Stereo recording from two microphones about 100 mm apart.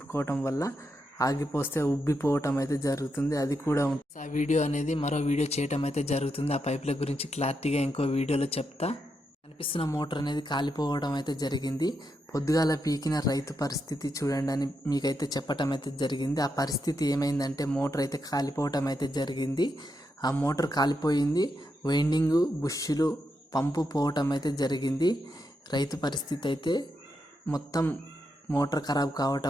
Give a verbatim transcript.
తిప్పుకోవటం వల్ల ఆగిపోస్తే ఉబ్బిపోవటం అయితే జరుగుతుంది, అది కూడా ఉంటుంది. ఆ వీడియో అనేది మరో వీడియో చేయటం అయితే జరుగుతుంది. ఆ పైపుల గురించి క్లారిటీగా ఇంకో వీడియోలో చెప్తా. కనిపిస్తున్న మోటార్ అనేది కాలిపోవడం అయితే జరిగింది. పొద్దుగాల పీకిన రైతు పరిస్థితి చూడండి అని మీకైతే చెప్పటం అయితే జరిగింది. ఆ పరిస్థితి ఏమైందంటే మోటార్ అయితే కాలిపోవటం అయితే జరిగింది. ఆ మోటార్ కాలిపోయింది, వైండింగు బుష్లు పంపు పోవటం అయితే జరిగింది. రైతు పరిస్థితి అయితే మొత్తం మోటార్ ఖరాబ్ కావటం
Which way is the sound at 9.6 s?
60° left (ahead or behind).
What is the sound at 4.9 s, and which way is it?
Speech, 90° left.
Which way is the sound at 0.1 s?
25° left (ahead or behind).